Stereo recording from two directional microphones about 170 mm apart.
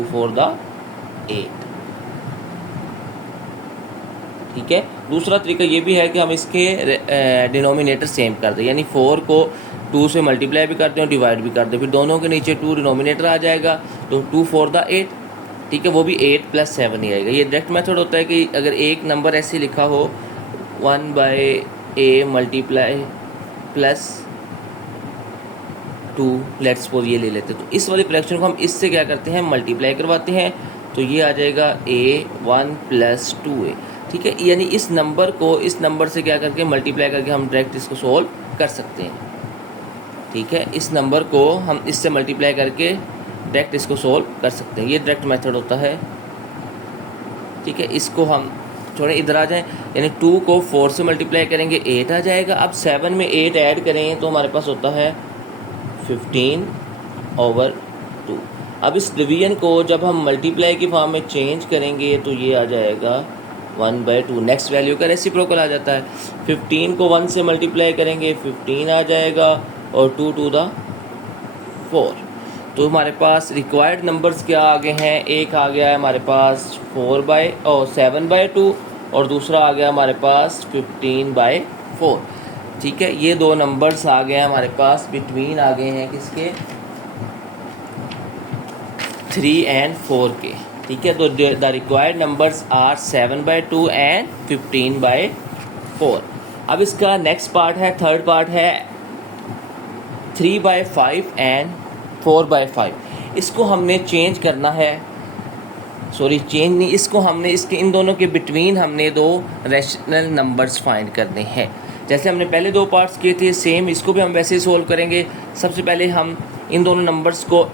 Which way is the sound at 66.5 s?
40° right (ahead or behind).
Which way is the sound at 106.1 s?
35° right (ahead or behind).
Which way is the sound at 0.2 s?
40° right (ahead or behind).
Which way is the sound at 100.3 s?
40° right (ahead or behind).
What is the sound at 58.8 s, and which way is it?
Speech, 35° right (ahead or behind).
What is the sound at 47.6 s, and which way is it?
Speech, 45° right (ahead or behind).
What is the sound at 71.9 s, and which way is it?
Speech, 40° right (ahead or behind).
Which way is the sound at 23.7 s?
50° right (ahead or behind).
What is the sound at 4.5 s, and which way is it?
Speech, 35° right (ahead or behind).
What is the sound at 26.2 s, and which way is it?
Speech, 45° right (ahead or behind).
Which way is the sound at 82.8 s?
50° right (ahead or behind).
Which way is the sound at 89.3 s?
45° right (ahead or behind).